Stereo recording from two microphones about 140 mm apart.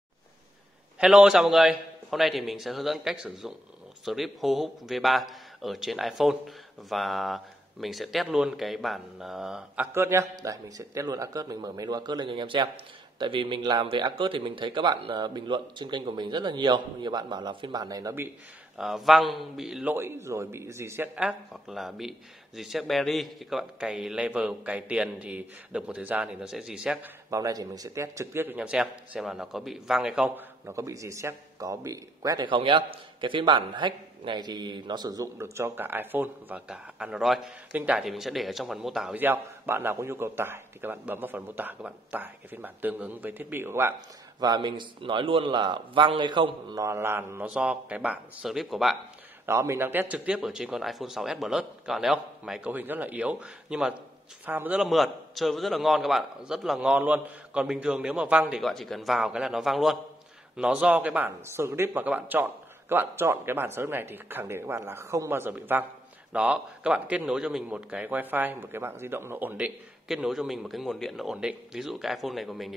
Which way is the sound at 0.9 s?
5° right (ahead or behind).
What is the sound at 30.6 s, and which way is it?
A man's voice, 20° right (ahead or behind).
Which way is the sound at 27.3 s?
25° right (ahead or behind).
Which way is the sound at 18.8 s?
Centre (ahead or behind).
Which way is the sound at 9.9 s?
20° right (ahead or behind).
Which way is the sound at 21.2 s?
5° right (ahead or behind).